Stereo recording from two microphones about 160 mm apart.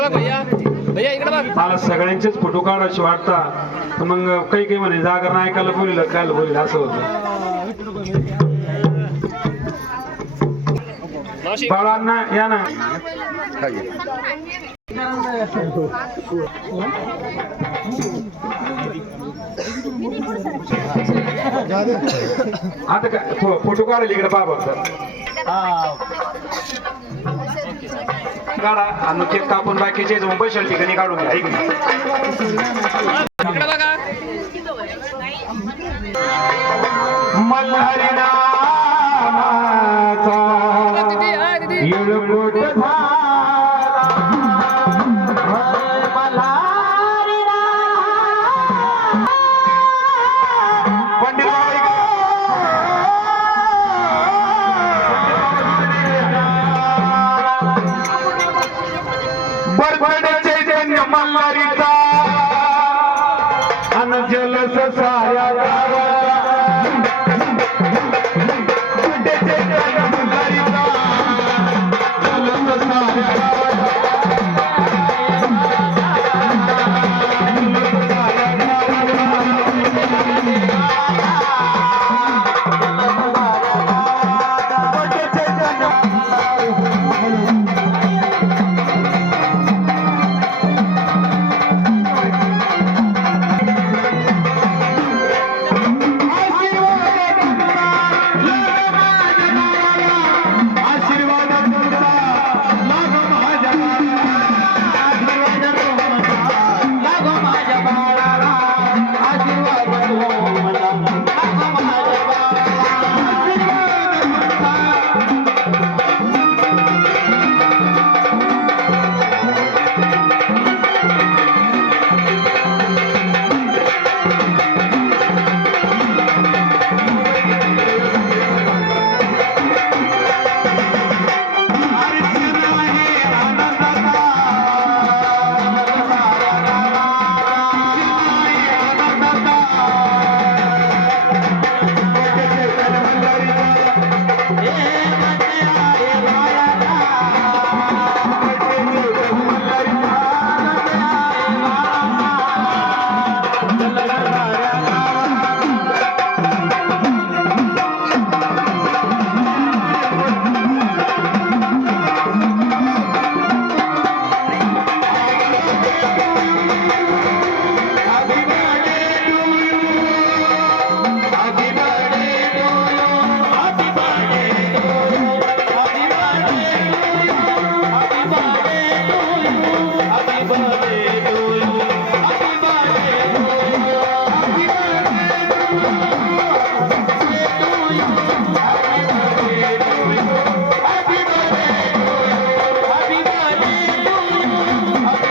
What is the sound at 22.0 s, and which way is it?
Speech, 90° left.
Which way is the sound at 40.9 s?
75° left (ahead or behind).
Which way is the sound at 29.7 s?
55° left (ahead or behind).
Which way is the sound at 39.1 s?
30° left (ahead or behind).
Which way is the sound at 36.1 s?
30° left (ahead or behind).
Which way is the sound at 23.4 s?
90° left.